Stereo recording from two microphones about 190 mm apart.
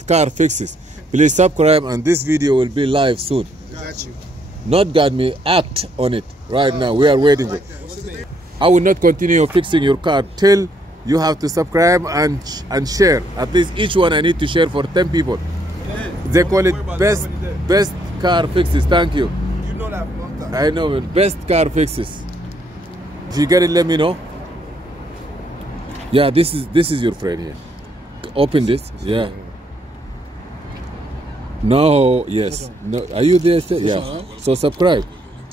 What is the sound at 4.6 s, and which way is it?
A man's voice, 30° right (ahead or behind).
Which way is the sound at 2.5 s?
25° right (ahead or behind).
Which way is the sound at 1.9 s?
15° right (ahead or behind).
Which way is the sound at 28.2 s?
30° right (ahead or behind).